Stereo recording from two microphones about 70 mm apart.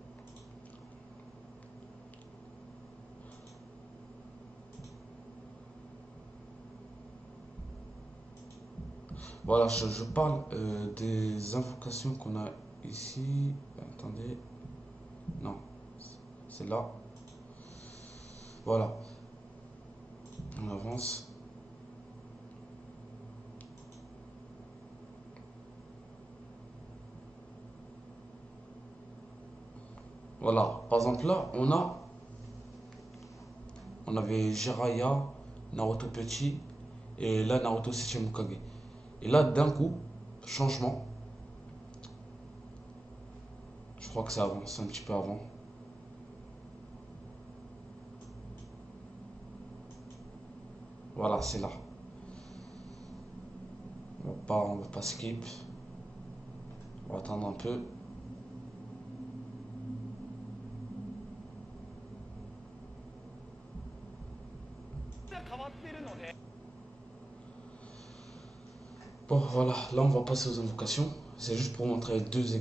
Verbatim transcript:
Voilà, je, je parle euh, des invocations qu'on a ici. Attendez. Non, c'est là. Voilà. On avance. Voilà. Par exemple, là, on a... On avait Jiraiya, Naruto petit, et là, Naruto septième Hokage. Et là, d'un coup, changement. Je crois que ça avance un petit peu avant. Voilà, c'est là. On va pas, on va pas skip. On va attendre un peu. Bon, voilà, là on va passer aux invocations. C'est juste pour montrer deux exemples.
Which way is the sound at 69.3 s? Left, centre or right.
Centre.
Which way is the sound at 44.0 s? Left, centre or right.
Centre.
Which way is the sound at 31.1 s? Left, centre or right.
Centre.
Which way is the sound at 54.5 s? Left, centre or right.
Centre.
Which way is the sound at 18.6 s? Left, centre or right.
Centre.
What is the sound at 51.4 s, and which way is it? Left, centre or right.
Speech, centre.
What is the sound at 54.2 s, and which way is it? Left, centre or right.
Vehicle, centre.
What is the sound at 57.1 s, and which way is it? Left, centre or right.
Speech, centre.